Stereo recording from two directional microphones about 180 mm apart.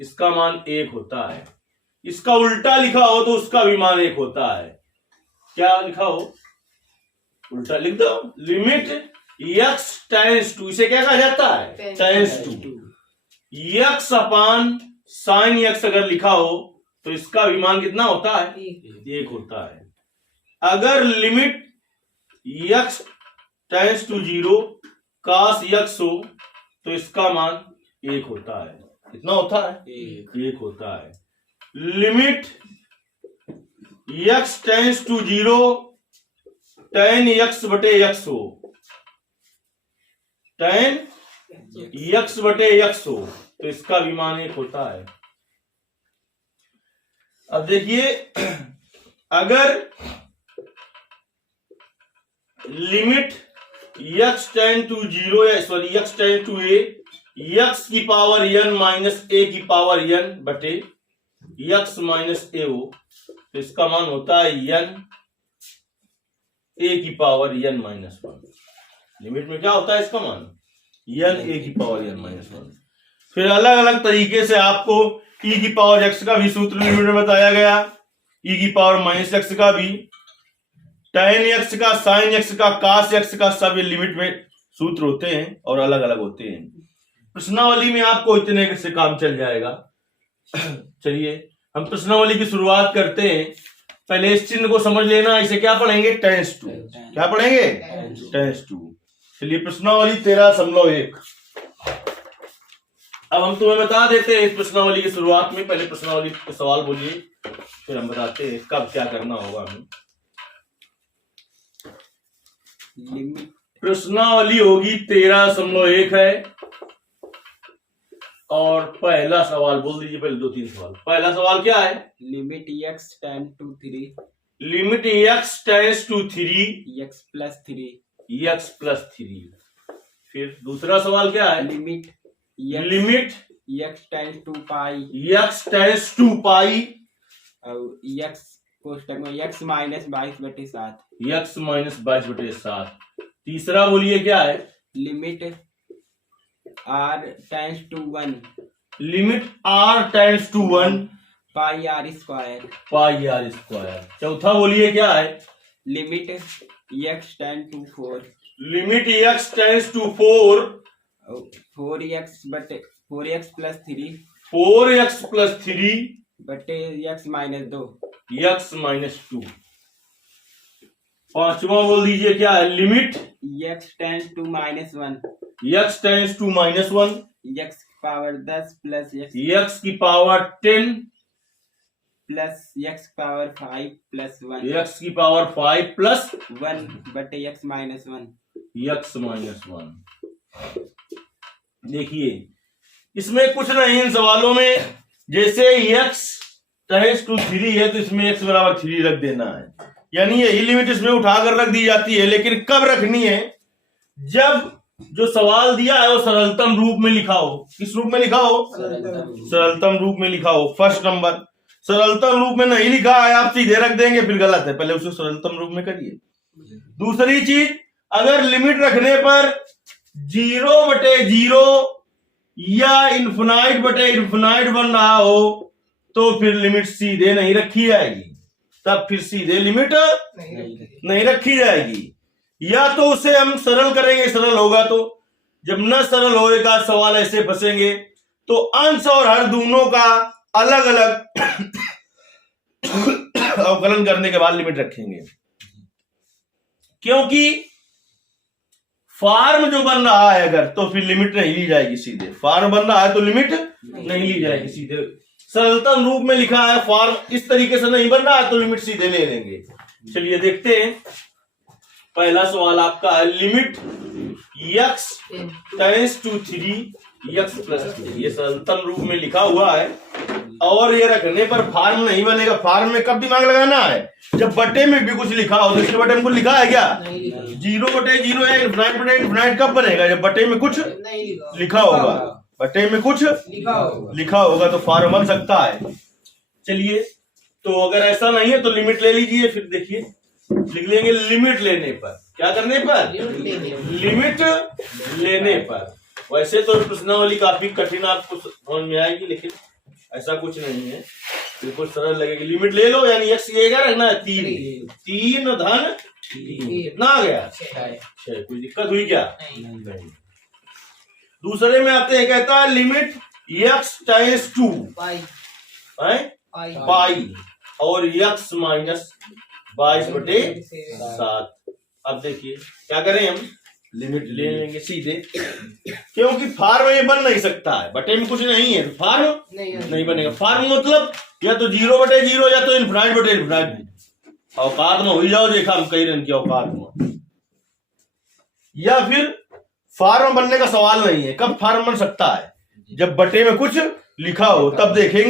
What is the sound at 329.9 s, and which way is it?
Speech, 35° left (ahead or behind).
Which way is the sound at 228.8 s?
15° left (ahead or behind).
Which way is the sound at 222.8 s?
10° left (ahead or behind).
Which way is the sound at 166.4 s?
35° right (ahead or behind).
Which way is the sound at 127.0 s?
30° right (ahead or behind).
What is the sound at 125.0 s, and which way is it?
A man's voice, 25° left (ahead or behind).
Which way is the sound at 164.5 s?
25° left (ahead or behind).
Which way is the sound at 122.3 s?
30° right (ahead or behind).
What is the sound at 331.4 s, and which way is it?
A man's voice, 20° left (ahead or behind).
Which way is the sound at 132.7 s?
35° right (ahead or behind).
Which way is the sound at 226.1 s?
10° left (ahead or behind).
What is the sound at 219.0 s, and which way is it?
Speech, 10° left (ahead or behind).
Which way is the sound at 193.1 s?
15° left (ahead or behind).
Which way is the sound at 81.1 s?
Centre (ahead or behind).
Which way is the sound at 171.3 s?
20° left (ahead or behind).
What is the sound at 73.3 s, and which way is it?
A man's voice, centre (ahead or behind).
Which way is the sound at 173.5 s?
40° right (ahead or behind).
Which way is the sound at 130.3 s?
20° left (ahead or behind).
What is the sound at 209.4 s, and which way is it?
A man's voice, 10° right (ahead or behind).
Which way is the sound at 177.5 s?
40° right (ahead or behind).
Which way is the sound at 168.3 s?
15° left (ahead or behind).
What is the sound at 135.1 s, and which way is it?
Speech, 15° left (ahead or behind).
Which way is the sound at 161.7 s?
35° right (ahead or behind).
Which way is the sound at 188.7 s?
15° left (ahead or behind).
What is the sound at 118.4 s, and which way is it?
Speech, 10° left (ahead or behind).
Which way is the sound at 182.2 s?
40° right (ahead or behind).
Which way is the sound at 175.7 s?
15° left (ahead or behind).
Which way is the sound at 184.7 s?
15° left (ahead or behind).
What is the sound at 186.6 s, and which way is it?
Speech, 40° right (ahead or behind).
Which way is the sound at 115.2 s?
15° left (ahead or behind).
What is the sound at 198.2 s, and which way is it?
A man's voice, 5° left (ahead or behind).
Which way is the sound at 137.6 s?
35° right (ahead or behind).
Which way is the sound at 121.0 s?
20° left (ahead or behind).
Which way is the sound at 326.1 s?
25° left (ahead or behind).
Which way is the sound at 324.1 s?
25° left (ahead or behind).